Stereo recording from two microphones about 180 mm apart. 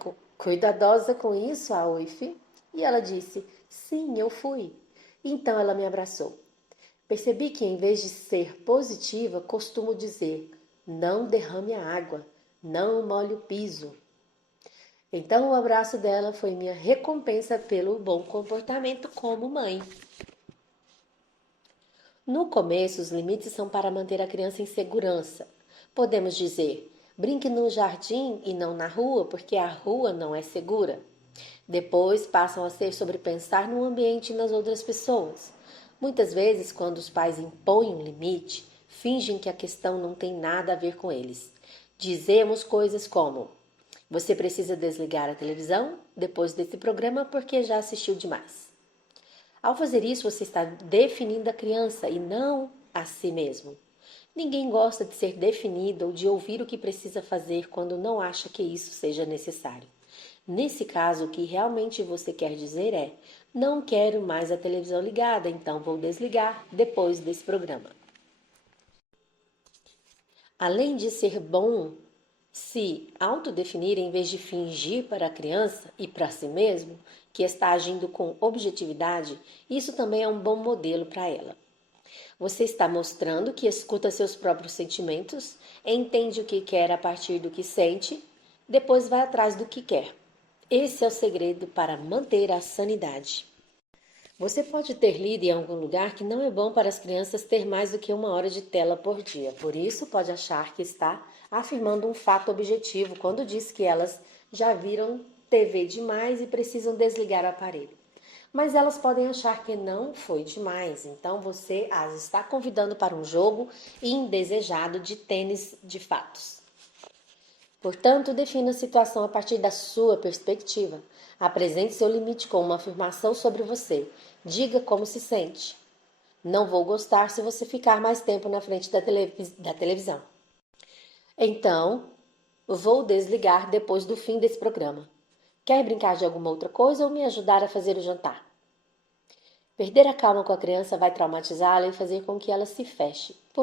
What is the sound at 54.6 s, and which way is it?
A woman's voice, 25° left (ahead or behind).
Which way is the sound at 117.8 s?
25° left (ahead or behind).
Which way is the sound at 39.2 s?
25° left (ahead or behind).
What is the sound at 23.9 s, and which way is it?
A woman's voice, 25° left (ahead or behind).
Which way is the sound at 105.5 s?
30° left (ahead or behind).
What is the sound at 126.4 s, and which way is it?
A woman's voice, 25° left (ahead or behind).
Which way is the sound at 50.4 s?
25° left (ahead or behind).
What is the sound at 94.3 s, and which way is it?
A woman's voice, 30° left (ahead or behind).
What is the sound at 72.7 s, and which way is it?
A woman's voice, 30° left (ahead or behind).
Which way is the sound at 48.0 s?
25° left (ahead or behind).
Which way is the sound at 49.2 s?
30° left (ahead or behind).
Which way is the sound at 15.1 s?
25° left (ahead or behind).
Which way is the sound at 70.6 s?
25° left (ahead or behind).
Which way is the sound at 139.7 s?
30° left (ahead or behind).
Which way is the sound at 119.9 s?
25° left (ahead or behind).